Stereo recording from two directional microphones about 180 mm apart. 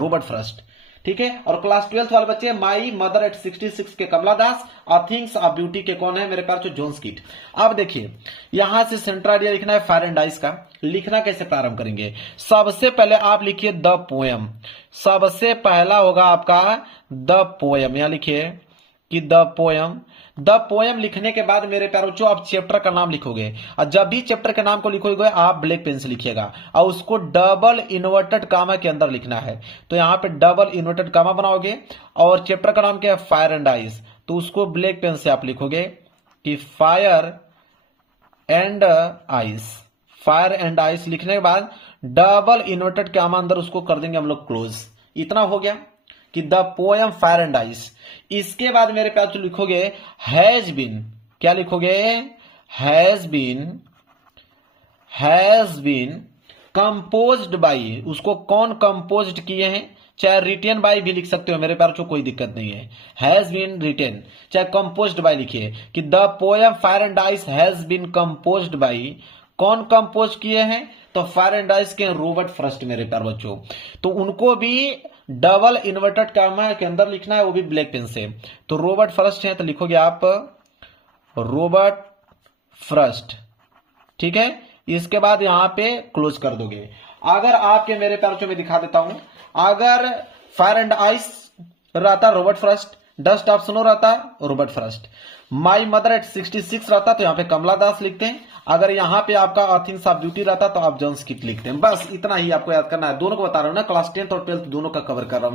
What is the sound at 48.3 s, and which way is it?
Speech, 35° right (ahead or behind).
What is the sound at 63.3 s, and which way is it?
Speech, 30° right (ahead or behind).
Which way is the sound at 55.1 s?
25° right (ahead or behind).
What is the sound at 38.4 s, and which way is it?
Speech, 30° right (ahead or behind).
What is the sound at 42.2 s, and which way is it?
Speech, 25° right (ahead or behind).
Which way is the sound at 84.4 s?
25° right (ahead or behind).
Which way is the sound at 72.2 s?
40° right (ahead or behind).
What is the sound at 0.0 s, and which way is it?
A man's voice, 30° right (ahead or behind).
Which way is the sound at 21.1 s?
35° right (ahead or behind).